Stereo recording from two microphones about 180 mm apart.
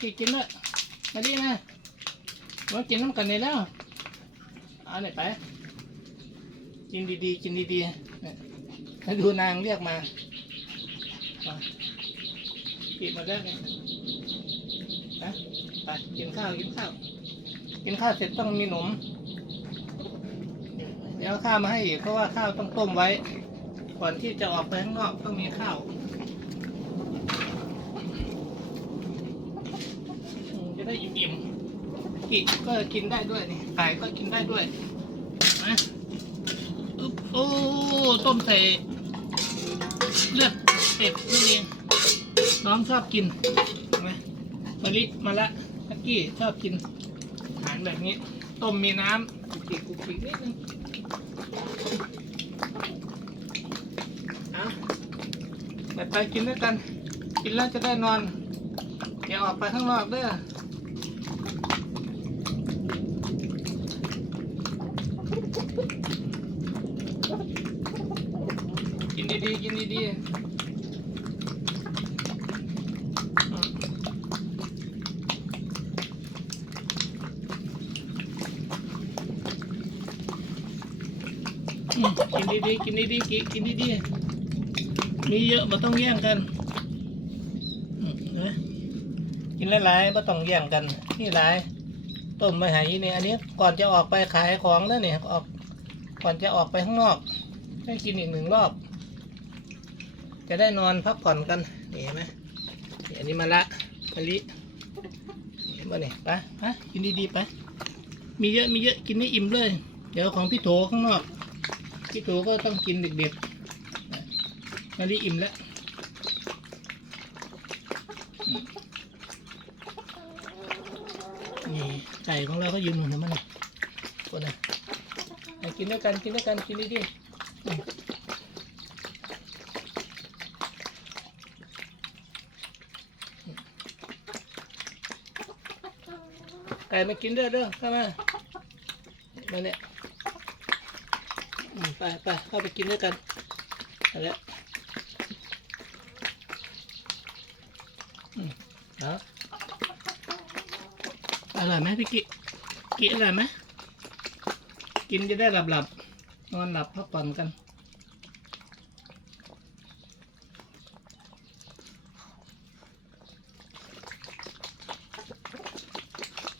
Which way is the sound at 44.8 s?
40° left (ahead or behind).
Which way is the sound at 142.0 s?
65° left (ahead or behind).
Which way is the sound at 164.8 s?
5° left (ahead or behind).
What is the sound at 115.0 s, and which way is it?
Speech, 45° left (ahead or behind).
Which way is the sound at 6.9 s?
20° left (ahead or behind).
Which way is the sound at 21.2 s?
20° left (ahead or behind).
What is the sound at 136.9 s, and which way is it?
Speech, 65° left (ahead or behind).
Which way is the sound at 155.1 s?
45° left (ahead or behind).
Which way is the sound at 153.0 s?
45° left (ahead or behind).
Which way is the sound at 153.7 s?
5° right (ahead or behind).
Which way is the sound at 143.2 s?
10° right (ahead or behind).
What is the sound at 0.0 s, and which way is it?
Speech, 20° left (ahead or behind).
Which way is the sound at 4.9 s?
20° left (ahead or behind).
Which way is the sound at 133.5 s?
5° right (ahead or behind).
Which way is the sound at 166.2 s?
5° right (ahead or behind).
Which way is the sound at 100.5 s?
60° left (ahead or behind).